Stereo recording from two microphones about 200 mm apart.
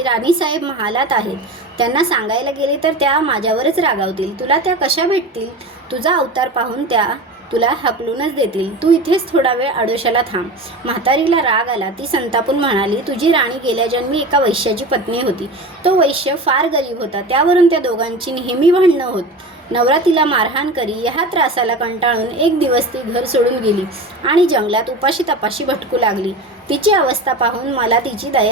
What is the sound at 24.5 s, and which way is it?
A woman's voice, 25° right (ahead or behind).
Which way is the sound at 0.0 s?
25° right (ahead or behind).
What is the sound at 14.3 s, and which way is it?
A woman's voice, 25° right (ahead or behind).